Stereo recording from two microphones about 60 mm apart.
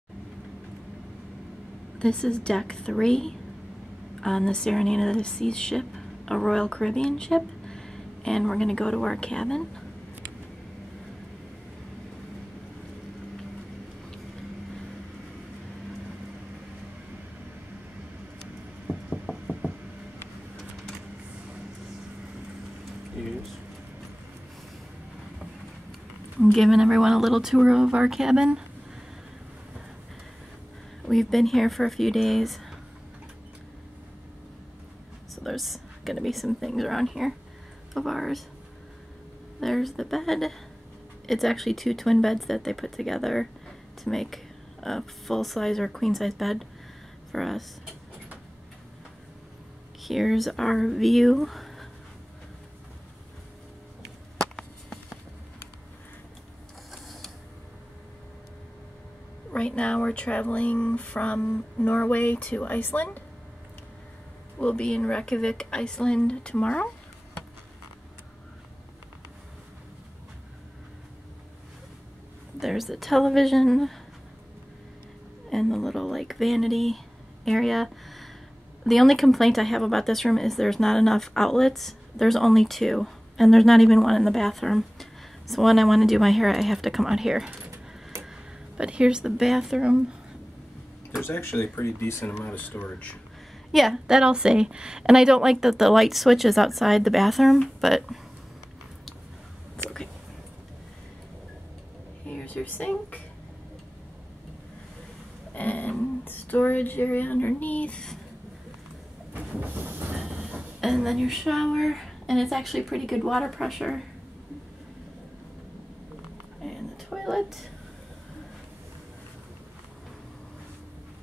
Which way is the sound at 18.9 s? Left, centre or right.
Centre.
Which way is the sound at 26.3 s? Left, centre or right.
Centre.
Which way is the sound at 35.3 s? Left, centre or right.
Centre.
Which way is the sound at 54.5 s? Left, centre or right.
Centre.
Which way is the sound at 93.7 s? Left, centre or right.
Centre.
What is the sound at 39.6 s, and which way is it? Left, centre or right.
Speech, centre.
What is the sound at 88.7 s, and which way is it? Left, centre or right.
Speech, centre.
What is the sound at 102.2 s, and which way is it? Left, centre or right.
Speech, left.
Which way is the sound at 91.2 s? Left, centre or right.
Left.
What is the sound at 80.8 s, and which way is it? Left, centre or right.
A woman's voice, centre.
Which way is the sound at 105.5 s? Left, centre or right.
Left.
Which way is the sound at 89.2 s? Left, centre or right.
Centre.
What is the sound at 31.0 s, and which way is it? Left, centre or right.
Speech, centre.